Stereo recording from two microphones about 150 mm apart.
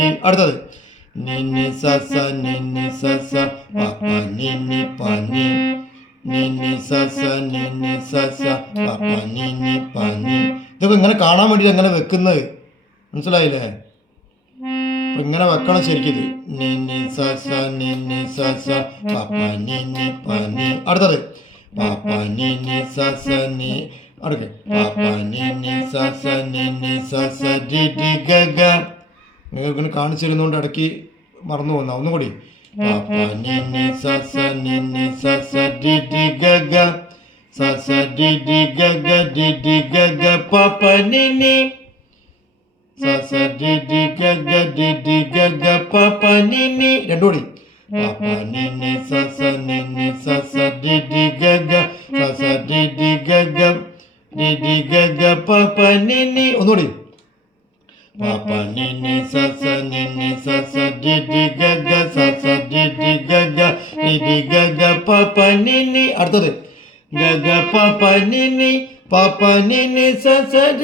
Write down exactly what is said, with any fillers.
അടുത്തത് നിന്നി സസ നിന്നി സസ പപ്പ നിന്നി പനി നിന്നി സസ നിന്നി സസ പപ്പ നിന്നി പനി. ഇതൊക്കെ ഇങ്ങനെ കാണാൻ വേണ്ടിയിട്ട് എങ്ങനെ വെക്കുന്നത് മനസ്സിലായില്ലേ? അപ്പം ഇങ്ങനെ വെക്കണം ശരിക്കും. നിന്നി സസ നിന്നി സസ പപ്പ നിന്നി പനി. അടുത്തത് പപ്പ നിന്നി സസ നി അടുക്ക പപ്പ നിന്നി സസ നിന്നി സസ ഡി ഡി ഗഗ. നിങ്ങൾക്ക് ഇങ്ങനെ കാണിച്ചു തരുന്നതുകൊണ്ട് ഇടയ്ക്ക് മറന്നു പോകുന്ന ഒന്നുകൂടി. പപ്പ നിന്നി സസ നിന്നി സസ D D ഗഗ സസ D D ഗഗ D D ഗഗ പപ്പ നിന്നി സസ ഡി ഡി ഗഗ ഡി ഡി ഗഗ പപ്പ നിന്നി. രണ്ടുകൂടി പപ്പ നിന്നി സസ നിന്നി സസ D D ഗഗ സസ D D ഗഗ D D ഗഗ പപ്പ നിന്നി. ഒന്നുകൂടി പപ്പ നിന്നി സസ നിന്നി സസ D D ഗഗ സസ D D ഗഗ D D ഗഗ പപ്പ നിന്നി. അടുത്തത് ഗഗ പപ്പ നിന്നി പപ്പ നിന്നി സസ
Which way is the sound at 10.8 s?
55° left (ahead or behind).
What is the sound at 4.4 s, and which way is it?
Music, 50° left (ahead or behind).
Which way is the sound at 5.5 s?
25° left (ahead or behind).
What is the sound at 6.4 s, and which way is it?
Music, 55° left (ahead or behind).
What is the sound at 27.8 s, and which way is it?
Speech, 60° left (ahead or behind).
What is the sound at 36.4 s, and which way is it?
Speech, 60° left (ahead or behind).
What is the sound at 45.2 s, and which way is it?
Music, 60° left (ahead or behind).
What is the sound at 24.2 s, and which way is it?
Speech, 25° left (ahead or behind).